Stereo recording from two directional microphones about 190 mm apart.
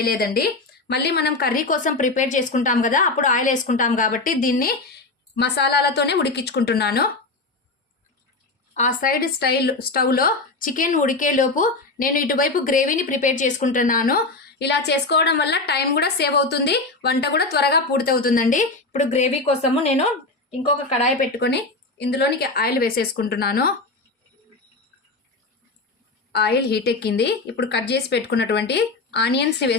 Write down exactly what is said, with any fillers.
లేదండి. మళ్ళీ మనం కర్రీ కోసం ప్రిపేర్ చేసుకుంటాం కదా, అప్పుడు ఆయిల్ వేసుకుంటాం కాబట్టి దీన్ని మసాలాలతోనే ఉడికించుకుంటున్నాను. ఆ సైడ్ స్టైల్ స్టవ్లో చికెన్ ఉడికేలోపు నేను ఇటువైపు గ్రేవీని ప్రిపేర్ చేసుకుంటున్నాను. ఇలా చేసుకోవడం వల్ల టైం కూడా సేవ్ అవుతుంది, వంట కూడా త్వరగా పూర్తవుతుందండి. ఇప్పుడు గ్రేవీ కోసము నేను ఇంకొక కడాయి పెట్టుకొని ఇందులోనికి ఆయిల్ వేసేసుకుంటున్నాను. ఆయిల్ హీట్ ఎక్కింది. ఇప్పుడు కట్ చేసి పెట్టుకున్నటువంటి ఆనియన్స్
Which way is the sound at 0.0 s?
55° left (ahead or behind).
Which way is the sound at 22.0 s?
60° left (ahead or behind).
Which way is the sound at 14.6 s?
60° left (ahead or behind).